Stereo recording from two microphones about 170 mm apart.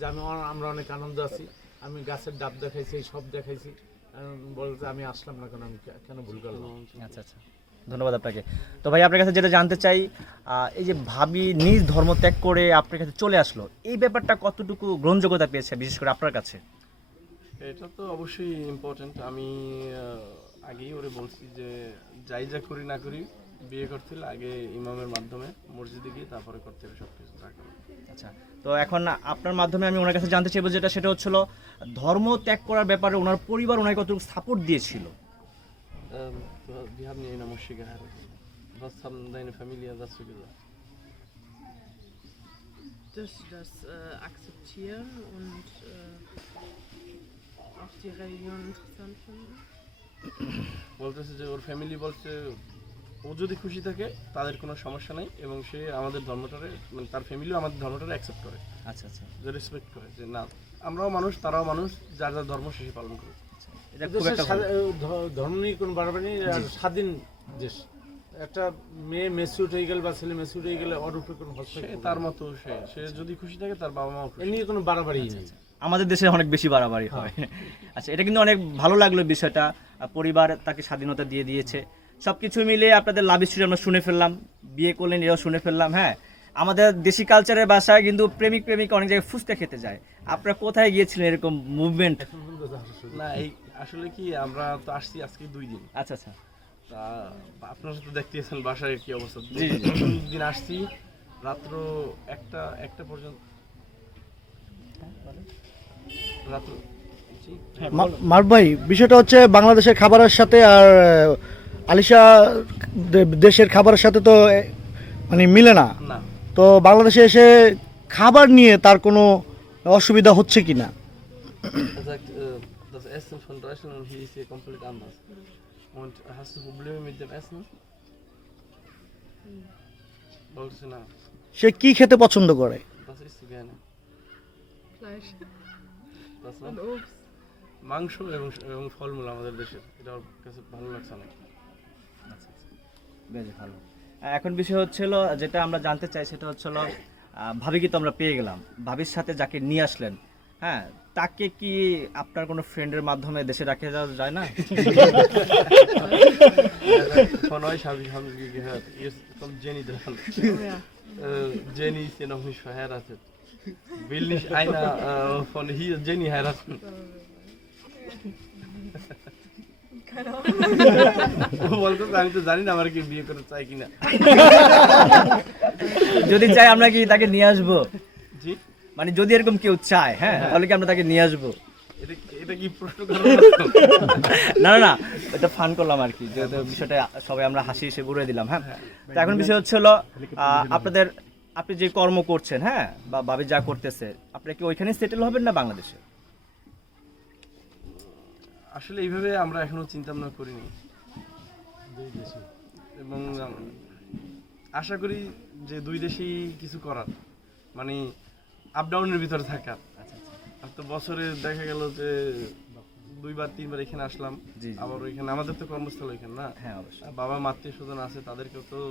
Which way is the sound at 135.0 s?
5° right (ahead or behind).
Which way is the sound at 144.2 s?
10° right (ahead or behind).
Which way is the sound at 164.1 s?
10° left (ahead or behind).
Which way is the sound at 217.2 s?
10° left (ahead or behind).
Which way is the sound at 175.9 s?
40° right (ahead or behind).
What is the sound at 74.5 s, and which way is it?
Speech, 25° left (ahead or behind).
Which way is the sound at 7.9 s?
20° right (ahead or behind).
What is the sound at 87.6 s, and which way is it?
Speech, 15° right (ahead or behind).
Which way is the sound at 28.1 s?
20° right (ahead or behind).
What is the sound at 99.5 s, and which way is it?
Speech, 20° right (ahead or behind).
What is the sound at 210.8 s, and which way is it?
Speech, 10° left (ahead or behind).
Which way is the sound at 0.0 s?
20° left (ahead or behind).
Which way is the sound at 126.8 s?
5° left (ahead or behind).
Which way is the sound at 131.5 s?
10° left (ahead or behind).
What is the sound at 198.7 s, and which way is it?
Speech, 10° left (ahead or behind).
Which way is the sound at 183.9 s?
15° right (ahead or behind).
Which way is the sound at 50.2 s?
5° left (ahead or behind).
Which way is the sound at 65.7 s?
20° left (ahead or behind).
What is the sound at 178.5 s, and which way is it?
Speech, 10° left (ahead or behind).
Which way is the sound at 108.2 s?
10° left (ahead or behind).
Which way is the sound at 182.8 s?
10° left (ahead or behind).